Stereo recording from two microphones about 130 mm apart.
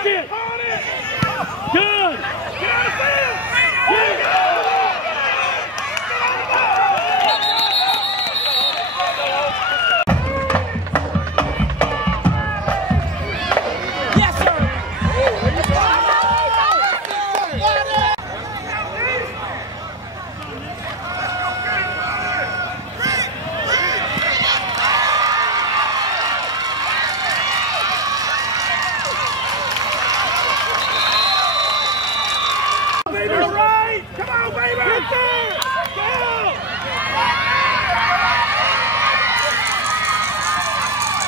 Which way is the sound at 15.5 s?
45° right (ahead or behind).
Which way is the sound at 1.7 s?
30° left (ahead or behind).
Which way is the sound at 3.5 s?
20° right (ahead or behind).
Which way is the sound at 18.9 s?
25° right (ahead or behind).